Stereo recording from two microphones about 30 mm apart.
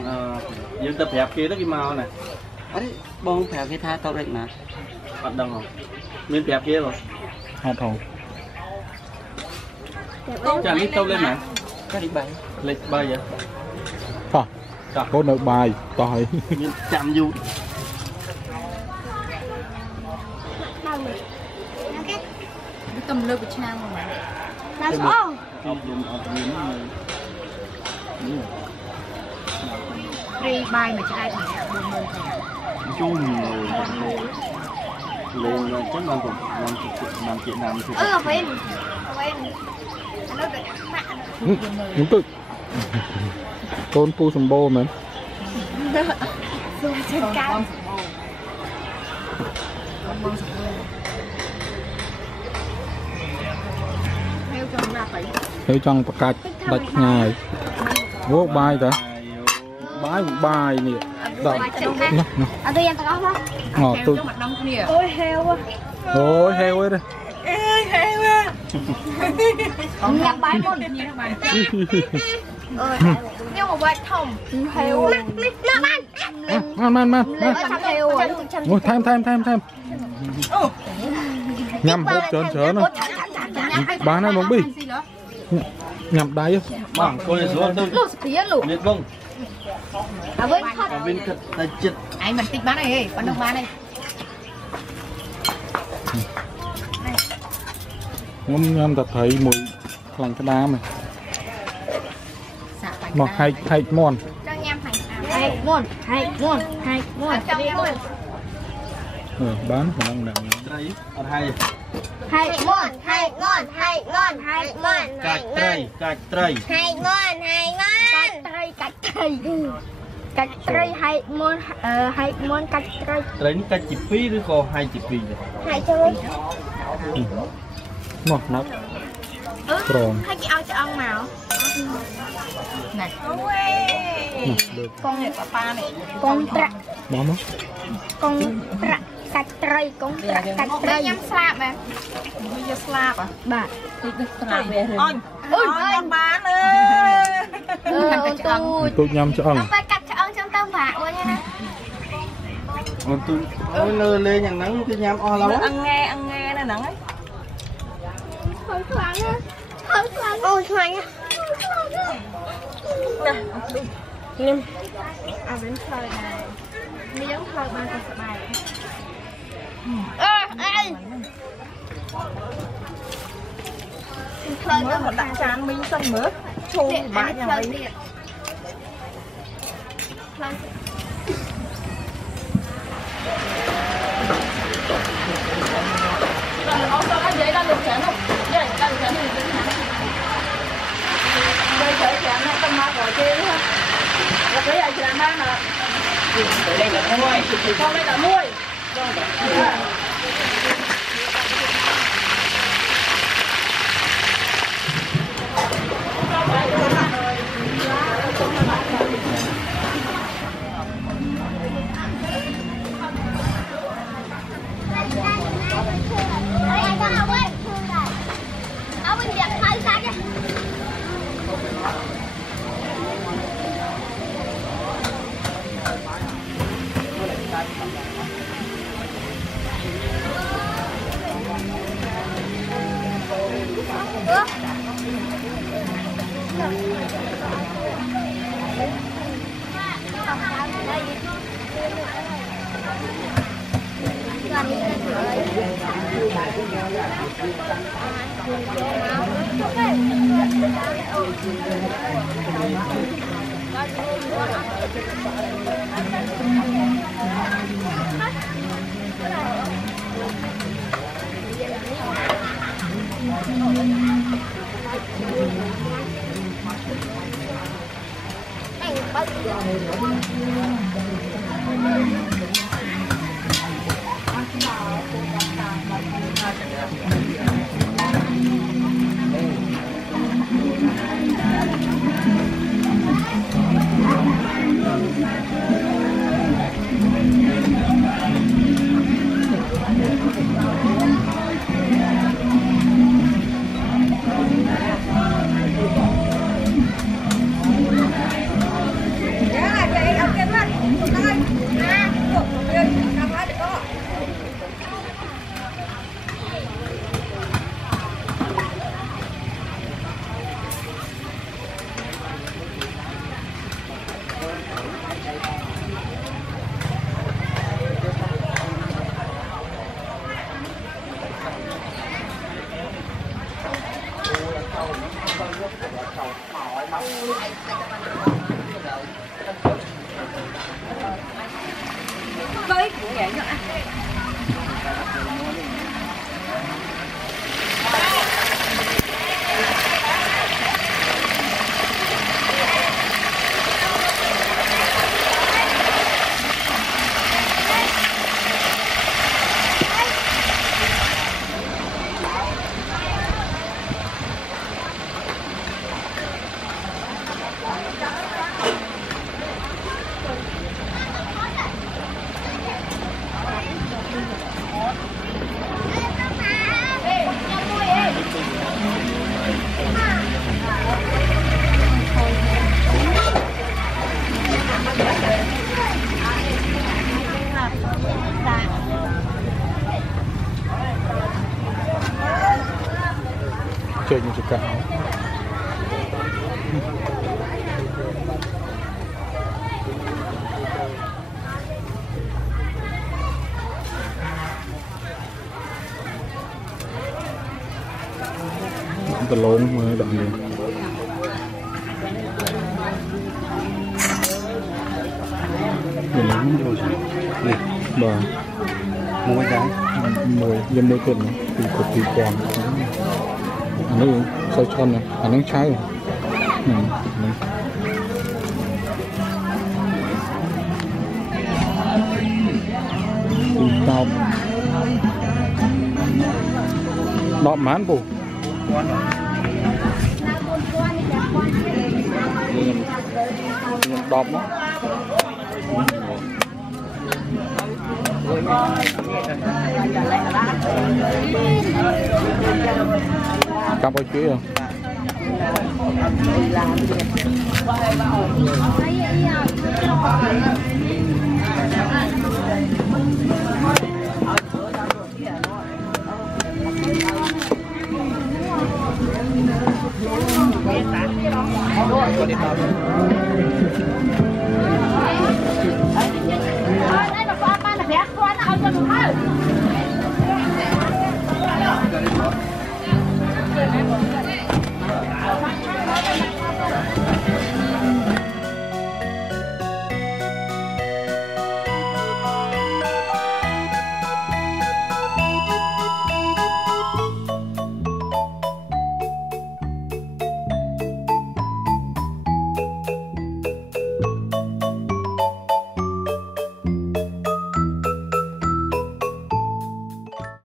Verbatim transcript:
dương tập hẹp kia đó cái màu này ấy bông hẹp cái tha tao định mà bắt đầu không miếng hẹp kia rồi hai thùng chả biết tao lên này cái lịch bài lịch bài vậy thôi có nợ bài tỏi chạm du tầm lơ Việt Nam mà làm sao free bay mà trai thì buồn buồn chung rồi lên chắc làm cũng làm chuyện làm chuyện làm thì ờ phải phải nó được bạn đúng cực con pu sầm bô mà trên cao theo trong bạc cạch bạch ngày vô bài ta bài bài nè đợi ngọt tôi ôi heo ôi heo ấy đây heo á không nhập bài một nhưng mà bài thông heo man man man ngồi tham tham tham tham nhầm hốt trơn trơn nữa bán này bóng bì nhầm đáy bảng coi xuống tôi liệt vâng à với thật bên thật là chật anh mình tích bán này bán đồng bán này ngâm ngâm thật thấy mùi lằng cái đá này một hai hai mòn hai mòn hai mòn hai mòn bán khả năng nặng hai hai ngon hai ngon hai ngon hai ngon cạch tray cạch tray hai ngon hai ngon cạch tray cạch tray cạch tray hai ngon hai ngon cạch tray tray nó cạch chip phíឬក៏hai chip phí hai chơi một nắp tròn hai cái ao cho ông màu này con này papa này con trạc con trạc cạch tray con cạch tray nhắm slap mà bây giờ slap à bà thì được slap về rồi ôi ôi bán ơi tôi tôi nhắm cho ông phải cạch cho ông trong tâm bạc luôn nha tôi ôi lơ lê nhàng nắng cái nhắm o lâu ăn nghe ăn nghe nó nắng ấy hơi thoáng á hơi thoáng ôi thoáng á nè nhâm à bánh phơi này miếng phơi ba con sợi bài ơ ê phơi nó một đại tráng minh xong nữa chôn bãi nhà ấy ông cho cái giấy đang được chén không? Giấy đang được chén thì được chén. Đây chén chén nó tâm ma của trên ha. Là cái này chỉ là mang là đây là muôi, con đây là muôi. Chơi như cả tờ lông mới đậm lên. Để lấy rồi này bờ mua cái mười dân mười tuần thì cột thì cònอันนี้ใส่ช้อนนะอันนั้นใช้อืมตอบดอกมันปูดอกมั้งcam bao chuối không?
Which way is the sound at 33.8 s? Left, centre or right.
Right.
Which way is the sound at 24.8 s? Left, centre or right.
Right.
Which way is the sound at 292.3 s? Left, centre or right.
Centre.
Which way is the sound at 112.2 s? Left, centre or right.
Right.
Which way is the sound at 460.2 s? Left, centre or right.
Centre.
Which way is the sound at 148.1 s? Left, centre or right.
Right.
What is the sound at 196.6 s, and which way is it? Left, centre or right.
Speech, right.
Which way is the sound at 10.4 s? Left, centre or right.
Centre.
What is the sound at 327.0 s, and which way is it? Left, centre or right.
Vehicle, right.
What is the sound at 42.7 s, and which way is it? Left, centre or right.
Vehicle, centre.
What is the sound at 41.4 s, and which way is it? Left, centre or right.
Emergency vehicle, centre.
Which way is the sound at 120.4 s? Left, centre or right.
Right.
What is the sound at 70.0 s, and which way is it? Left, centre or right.
Speech, centre.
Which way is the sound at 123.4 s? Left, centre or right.
Right.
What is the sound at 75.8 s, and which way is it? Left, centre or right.
Dog, centre.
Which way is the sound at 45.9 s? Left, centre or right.
Centre.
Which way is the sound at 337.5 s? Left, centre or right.
Centre.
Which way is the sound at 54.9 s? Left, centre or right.
Right.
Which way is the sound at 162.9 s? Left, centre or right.
Centre.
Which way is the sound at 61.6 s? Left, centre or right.
Centre.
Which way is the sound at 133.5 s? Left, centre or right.
Centre.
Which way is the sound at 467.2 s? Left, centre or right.
Left.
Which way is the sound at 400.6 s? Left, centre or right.
Centre.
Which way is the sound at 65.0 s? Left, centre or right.
Right.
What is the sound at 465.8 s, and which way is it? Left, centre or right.
Music, centre.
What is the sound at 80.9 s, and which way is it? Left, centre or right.
Wild animals, centre.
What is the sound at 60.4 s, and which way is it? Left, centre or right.
Speech, centre.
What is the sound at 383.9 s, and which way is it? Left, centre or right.
Speech, centre.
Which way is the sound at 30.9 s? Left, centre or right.
Right.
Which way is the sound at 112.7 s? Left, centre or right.
Right.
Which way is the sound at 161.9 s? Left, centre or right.
Left.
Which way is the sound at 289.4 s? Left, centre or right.
Centre.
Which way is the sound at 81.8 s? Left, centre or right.
Right.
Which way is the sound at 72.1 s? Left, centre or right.
Right.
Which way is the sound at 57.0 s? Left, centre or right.
Centre.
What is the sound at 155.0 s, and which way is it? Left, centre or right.
Speech, right.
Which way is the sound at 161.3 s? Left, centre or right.
Left.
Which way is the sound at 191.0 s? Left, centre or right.
Right.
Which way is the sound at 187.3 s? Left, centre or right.
Centre.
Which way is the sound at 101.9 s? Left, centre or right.
Left.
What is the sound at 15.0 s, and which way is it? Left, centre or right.
Speech, right.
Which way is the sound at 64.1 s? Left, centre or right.
Centre.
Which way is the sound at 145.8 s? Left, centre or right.
Centre.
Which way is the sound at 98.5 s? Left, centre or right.
Centre.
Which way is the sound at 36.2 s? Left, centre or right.
Right.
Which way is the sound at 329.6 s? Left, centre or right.
Right.